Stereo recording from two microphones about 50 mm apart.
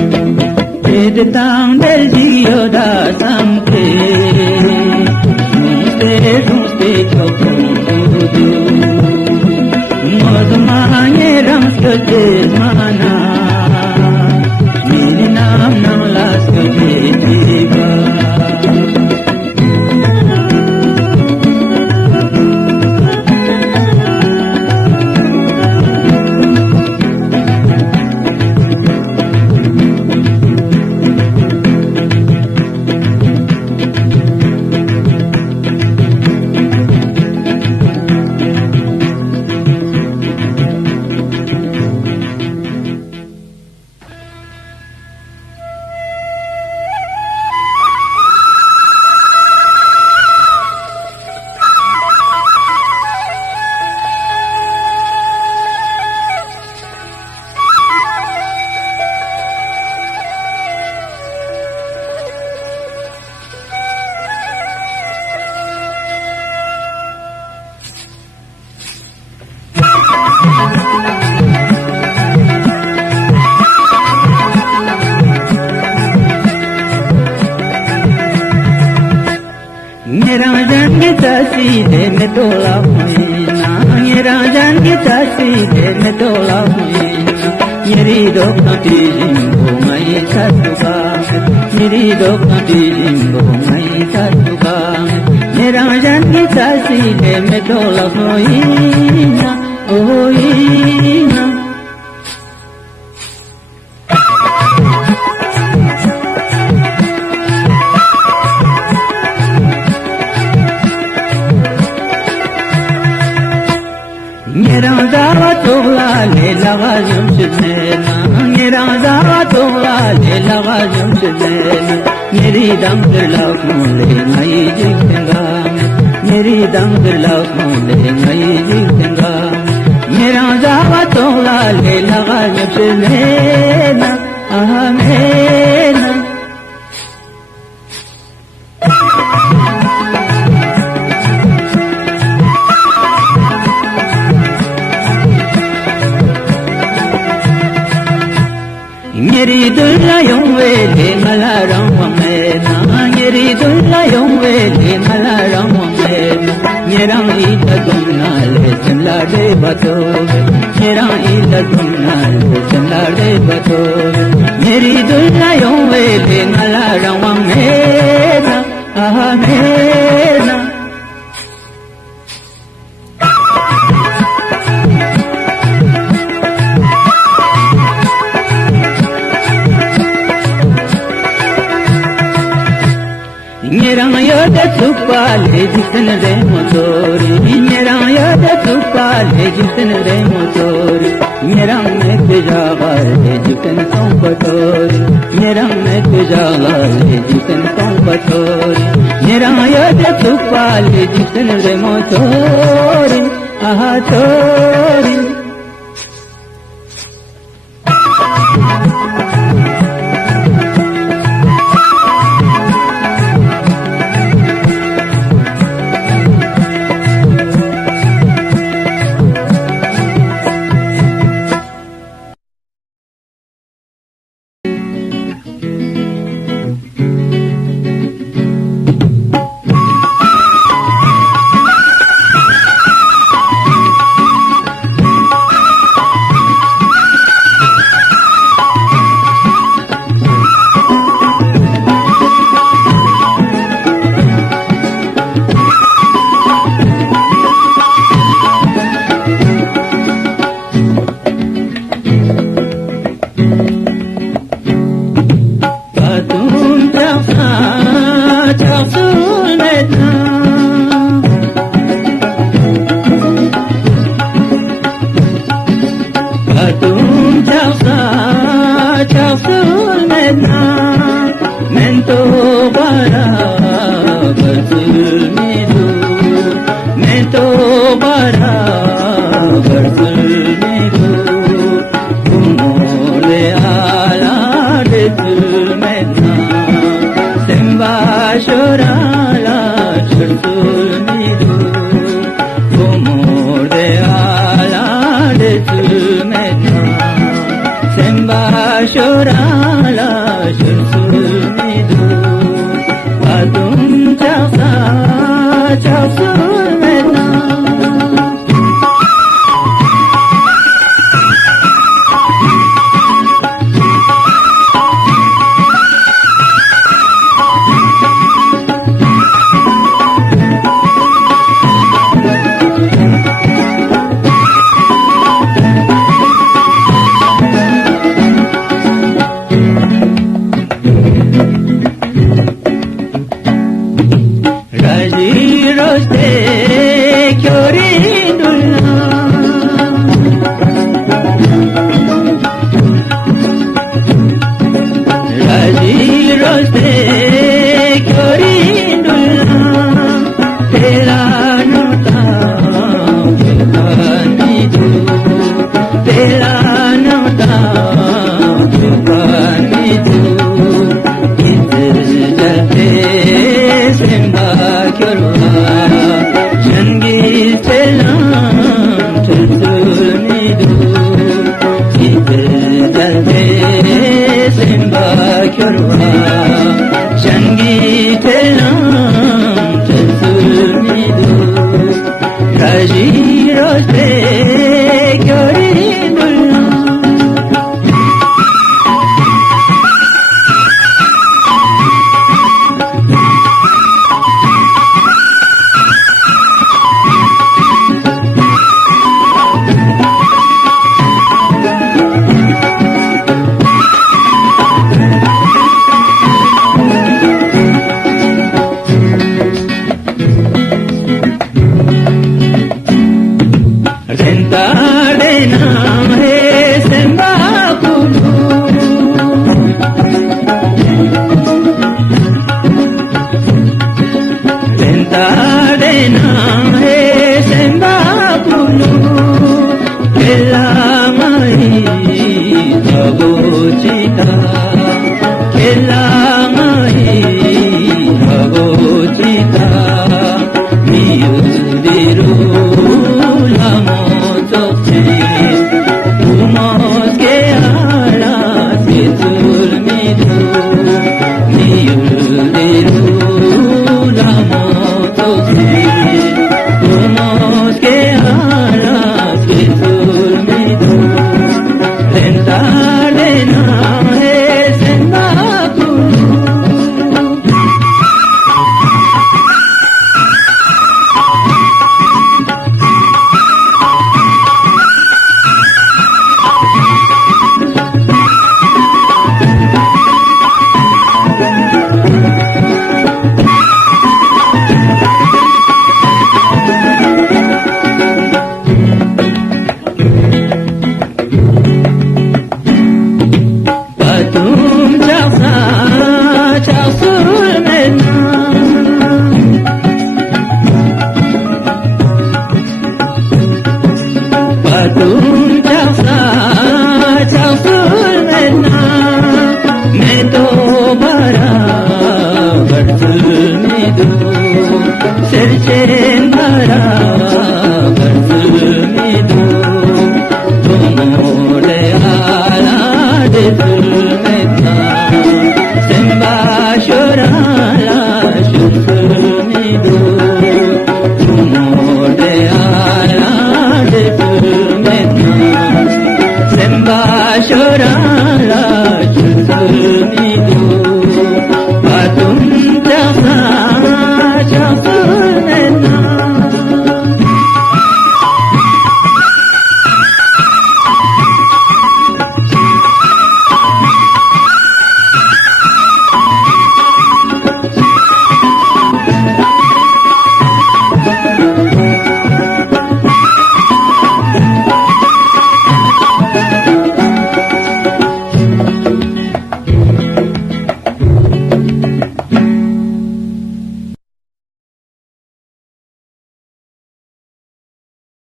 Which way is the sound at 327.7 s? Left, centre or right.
Centre.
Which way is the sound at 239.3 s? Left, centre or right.
Centre.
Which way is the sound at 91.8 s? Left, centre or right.
Left.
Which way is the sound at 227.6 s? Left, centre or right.
Left.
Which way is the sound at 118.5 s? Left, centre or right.
Left.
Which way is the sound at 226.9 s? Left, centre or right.
Left.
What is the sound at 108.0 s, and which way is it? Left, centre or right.
Music, left.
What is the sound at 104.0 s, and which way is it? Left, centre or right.
Music, left.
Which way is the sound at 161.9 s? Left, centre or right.
Left.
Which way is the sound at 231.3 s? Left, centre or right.
Left.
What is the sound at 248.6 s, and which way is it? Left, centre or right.
Music, left.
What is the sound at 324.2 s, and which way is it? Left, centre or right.
Music, left.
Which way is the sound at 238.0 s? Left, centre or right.
Left.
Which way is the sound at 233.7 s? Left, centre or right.
Left.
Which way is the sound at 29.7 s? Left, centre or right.
Left.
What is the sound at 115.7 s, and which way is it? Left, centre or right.
Music, left.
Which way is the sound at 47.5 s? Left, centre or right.
Centre.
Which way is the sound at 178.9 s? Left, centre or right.
Left.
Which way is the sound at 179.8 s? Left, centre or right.
Left.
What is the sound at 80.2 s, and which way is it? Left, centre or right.
Music, left.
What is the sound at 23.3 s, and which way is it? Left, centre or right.
Music, left.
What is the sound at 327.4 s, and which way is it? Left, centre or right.
Music, left.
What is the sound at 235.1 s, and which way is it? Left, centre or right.
Music, left.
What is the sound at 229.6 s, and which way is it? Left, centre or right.
Music, left.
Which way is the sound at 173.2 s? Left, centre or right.
Left.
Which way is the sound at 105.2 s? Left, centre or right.
Left.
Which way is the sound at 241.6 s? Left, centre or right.
Left.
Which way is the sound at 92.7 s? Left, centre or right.
Left.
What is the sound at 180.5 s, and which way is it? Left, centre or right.
Music, left.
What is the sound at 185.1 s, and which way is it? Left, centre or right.
Music, left.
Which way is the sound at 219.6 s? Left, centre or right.
Centre.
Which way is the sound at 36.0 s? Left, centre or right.
Left.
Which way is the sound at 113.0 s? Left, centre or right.
Left.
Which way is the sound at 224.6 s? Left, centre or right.
Left.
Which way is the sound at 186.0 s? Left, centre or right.
Left.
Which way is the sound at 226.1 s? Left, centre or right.
Left.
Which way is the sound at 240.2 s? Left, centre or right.
Left.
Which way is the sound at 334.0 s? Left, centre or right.
Left.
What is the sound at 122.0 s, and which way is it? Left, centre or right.
Music, left.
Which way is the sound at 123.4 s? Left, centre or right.
Left.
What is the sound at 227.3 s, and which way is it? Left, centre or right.
Music, centre.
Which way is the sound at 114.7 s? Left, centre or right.
Left.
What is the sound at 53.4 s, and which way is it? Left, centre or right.
Music, left.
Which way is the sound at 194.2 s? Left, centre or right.
Left.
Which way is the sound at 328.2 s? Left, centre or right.
Left.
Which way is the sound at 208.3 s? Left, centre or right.
Left.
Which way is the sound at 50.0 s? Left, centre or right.
Left.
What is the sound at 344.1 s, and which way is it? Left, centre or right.
Music, left.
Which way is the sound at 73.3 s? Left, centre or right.
Left.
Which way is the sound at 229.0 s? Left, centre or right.
Left.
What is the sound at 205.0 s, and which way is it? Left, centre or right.
Music, left.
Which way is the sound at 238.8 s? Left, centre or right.
Centre.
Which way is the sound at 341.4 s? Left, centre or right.
Left.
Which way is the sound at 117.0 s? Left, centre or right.
Left.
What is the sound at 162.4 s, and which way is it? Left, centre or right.
Music, left.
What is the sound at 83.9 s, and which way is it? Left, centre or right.
Music, left.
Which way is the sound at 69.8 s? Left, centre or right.
Left.